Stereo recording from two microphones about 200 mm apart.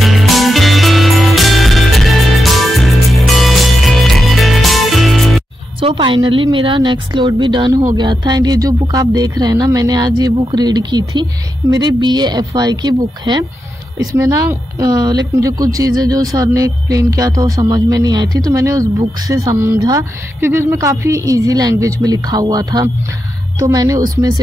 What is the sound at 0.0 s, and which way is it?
Music, centre (ahead or behind).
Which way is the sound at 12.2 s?
20° right (ahead or behind).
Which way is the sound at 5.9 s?
25° right (ahead or behind).